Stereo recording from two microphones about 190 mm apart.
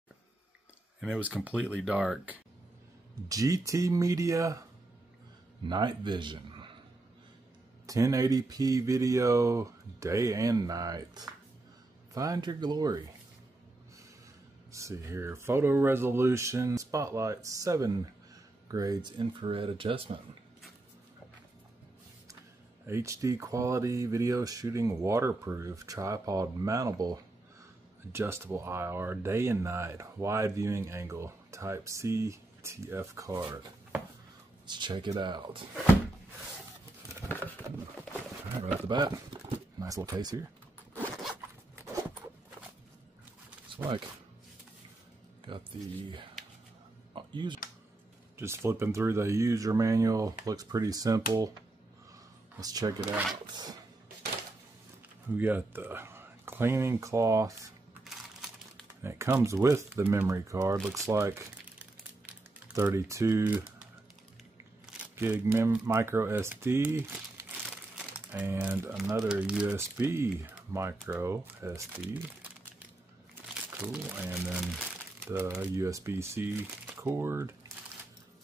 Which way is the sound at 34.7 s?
25° right (ahead or behind).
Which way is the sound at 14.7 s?
15° right (ahead or behind).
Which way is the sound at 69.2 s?
5° right (ahead or behind).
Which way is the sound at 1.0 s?
5° right (ahead or behind).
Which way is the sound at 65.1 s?
10° right (ahead or behind).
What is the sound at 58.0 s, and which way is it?
Crumpling, centre (ahead or behind).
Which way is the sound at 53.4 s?
20° right (ahead or behind).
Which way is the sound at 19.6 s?
30° right (ahead or behind).